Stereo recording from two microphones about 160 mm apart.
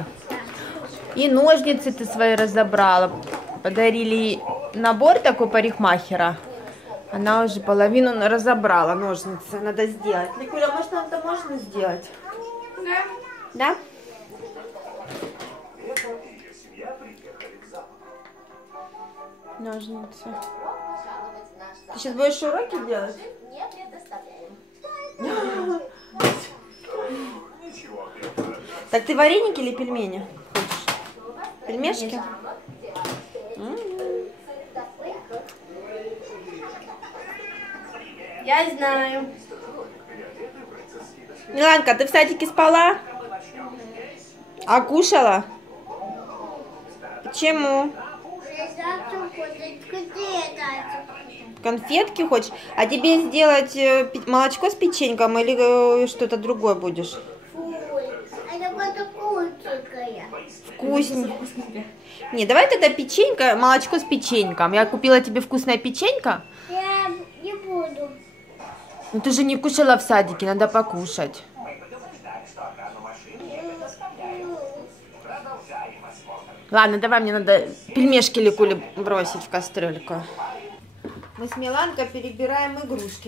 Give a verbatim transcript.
И ножницы ты свои разобрала. Подарили набор такой парикмахера. Она уже половину разобрала ножницы. Надо сделать. Ликуля, может, нам это можно сделать? Да. Да? Ножницы. Ты сейчас будешь уроки делать? Нет, предоставляем. Так ты вареники или пельмени хочешь? Пельмешки? Я знаю. Миланка, ты в садике спала? А кушала? Почему? Конфетки хочешь? А тебе сделать молочко с печеньком или что-то другое будешь? Вкусненько. Не, давай тогда печенька, молочко с печеньком. Я купила тебе вкусное печенька. Я не буду. Ну ты же не кушала в садике, надо покушать. Ладно, давай, мне надо пельмешки Ликули бросить в кастрюльку. Мы с Миланкой перебираем игрушки.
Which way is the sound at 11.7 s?
10° left (ahead or behind).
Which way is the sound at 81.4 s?
30° left (ahead or behind).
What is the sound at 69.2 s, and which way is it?
Speech, 5° right (ahead or behind).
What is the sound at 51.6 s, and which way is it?
Speech, centre (ahead or behind).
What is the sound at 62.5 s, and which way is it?
Speech, centre (ahead or behind).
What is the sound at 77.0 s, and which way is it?
Speech, 15° left (ahead or behind).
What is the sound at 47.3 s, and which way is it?
Speech, centre (ahead or behind).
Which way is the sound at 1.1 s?
30° left (ahead or behind).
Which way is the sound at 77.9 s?
Centre (ahead or behind).